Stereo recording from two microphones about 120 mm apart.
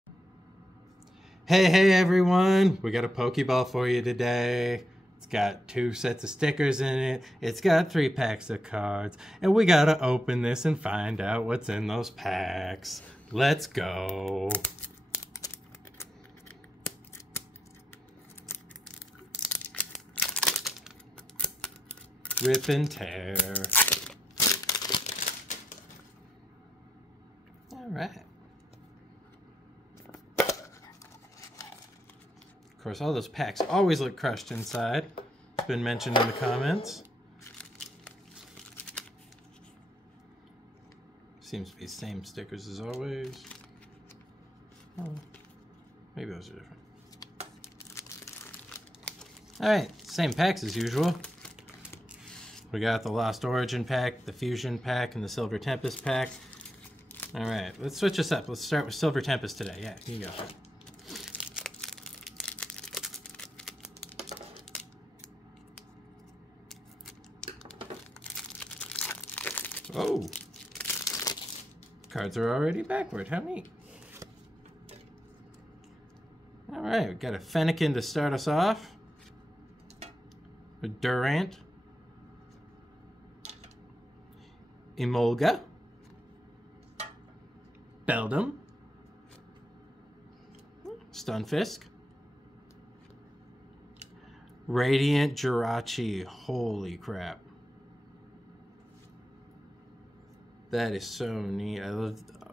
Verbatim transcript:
Hey, hey everyone, we got a Pokeball for you today. It's got two sets of stickers in it, it's got three packs of cards, and we gotta open this and find out what's in those packs. Let's go. Rip and tear. All right. Of course, all those packs always look crushed inside. It's been mentioned in the comments. Seems to be the same stickers as always. Oh, maybe those are different. Alright, same packs as usual. We got the Lost Origin pack, the Fusion pack, and the Silver Tempest pack. Alright, let's switch this up. Let's start with Silver Tempest today. Yeah, here you go. Oh, cards are already backward. How neat. All right, we've got a Fennekin to start us off. A Durant. Emolga. Beldum. Stunfisk. Radiant Jirachi. Holy crap. That is so neat. I love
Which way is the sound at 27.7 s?
Centre (ahead or behind).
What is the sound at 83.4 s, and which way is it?
Camera, 65° right (ahead or behind).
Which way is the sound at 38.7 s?
10° left (ahead or behind).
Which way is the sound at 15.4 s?
30° left (ahead or behind).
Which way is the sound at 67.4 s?
5° left (ahead or behind).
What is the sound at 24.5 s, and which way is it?
Crumpling, 30° left (ahead or behind).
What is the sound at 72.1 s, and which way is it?
Speech, centre (ahead or behind).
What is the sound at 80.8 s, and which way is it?
Speech, centre (ahead or behind).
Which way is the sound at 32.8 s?
Centre (ahead or behind).